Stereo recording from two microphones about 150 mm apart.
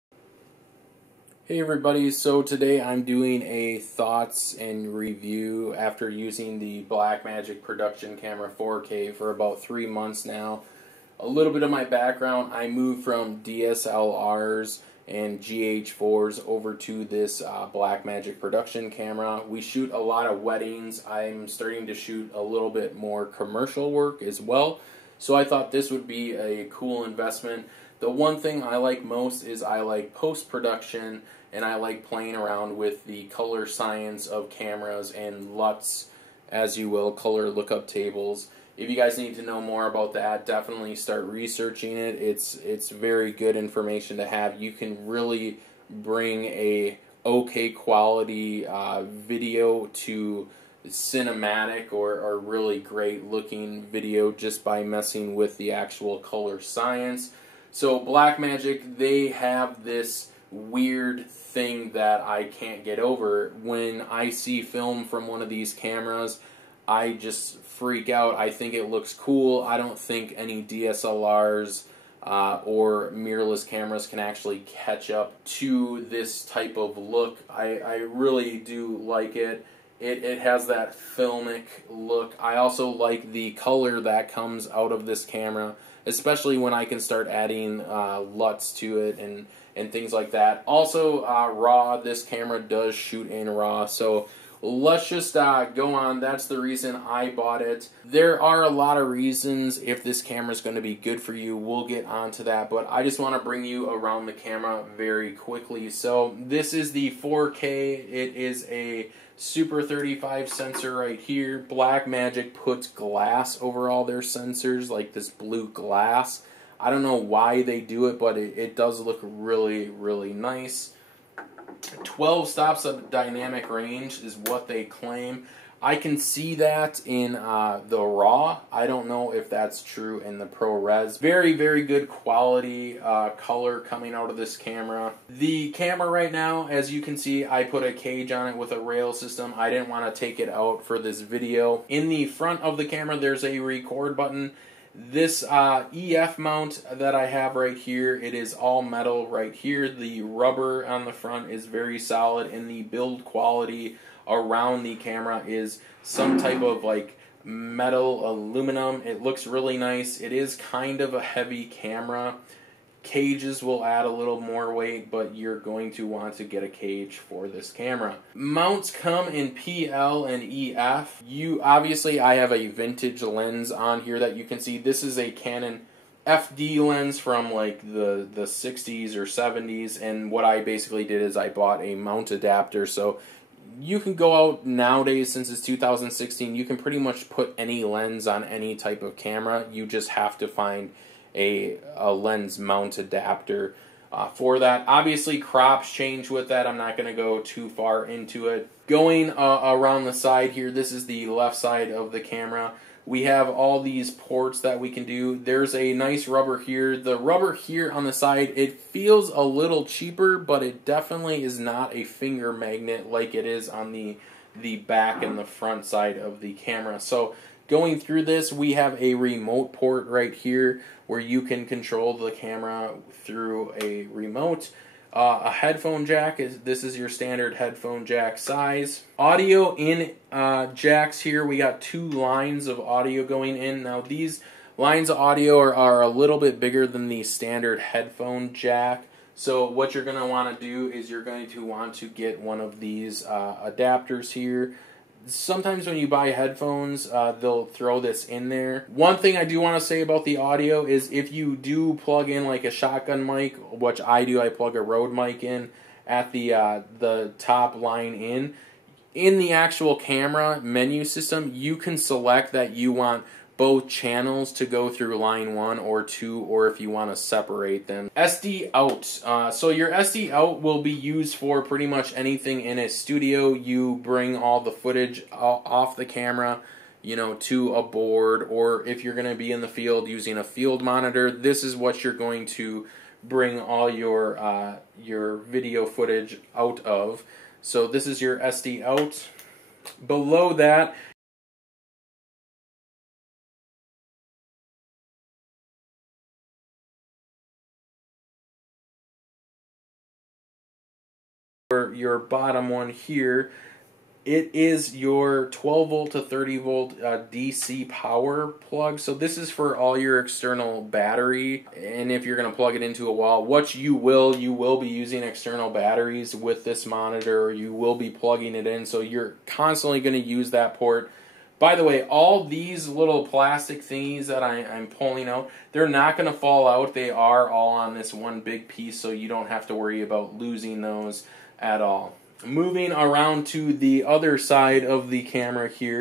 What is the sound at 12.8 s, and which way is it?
Speech, 30° right (ahead or behind).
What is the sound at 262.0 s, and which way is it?
Speech, 20° right (ahead or behind).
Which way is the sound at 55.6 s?
30° right (ahead or behind).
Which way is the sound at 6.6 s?
25° right (ahead or behind).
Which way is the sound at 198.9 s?
20° right (ahead or behind).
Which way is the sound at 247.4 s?
20° right (ahead or behind).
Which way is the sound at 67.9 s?
30° right (ahead or behind).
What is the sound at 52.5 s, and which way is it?
Speech, 25° right (ahead or behind).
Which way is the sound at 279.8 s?
20° right (ahead or behind).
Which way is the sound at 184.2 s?
35° right (ahead or behind).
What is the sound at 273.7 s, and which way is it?
Speech, 15° right (ahead or behind).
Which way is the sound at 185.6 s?
25° right (ahead or behind).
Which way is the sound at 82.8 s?
25° right (ahead or behind).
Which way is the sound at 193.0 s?
35° right (ahead or behind).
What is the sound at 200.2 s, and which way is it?
Speech, 35° right (ahead or behind).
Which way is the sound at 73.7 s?
35° right (ahead or behind).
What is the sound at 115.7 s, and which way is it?
Speech, 25° right (ahead or behind).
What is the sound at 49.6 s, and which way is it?
Speech, 35° right (ahead or behind).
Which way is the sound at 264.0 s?
20° right (ahead or behind).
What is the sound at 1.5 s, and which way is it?
Speech, 25° right (ahead or behind).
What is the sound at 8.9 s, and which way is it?
Speech, 25° right (ahead or behind).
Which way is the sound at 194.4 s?
20° right (ahead or behind).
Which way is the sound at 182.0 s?
20° right (ahead or behind).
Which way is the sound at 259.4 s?
30° right (ahead or behind).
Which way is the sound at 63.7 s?
30° right (ahead or behind).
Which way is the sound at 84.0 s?
35° right (ahead or behind).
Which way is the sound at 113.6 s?
25° right (ahead or behind).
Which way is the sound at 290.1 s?
15° right (ahead or behind).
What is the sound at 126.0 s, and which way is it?
Speech, 20° right (ahead or behind).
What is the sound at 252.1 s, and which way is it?
Speech, 20° right (ahead or behind).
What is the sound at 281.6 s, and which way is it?
Speech, 20° right (ahead or behind).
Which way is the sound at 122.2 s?
Centre (ahead or behind).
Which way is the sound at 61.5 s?
25° right (ahead or behind).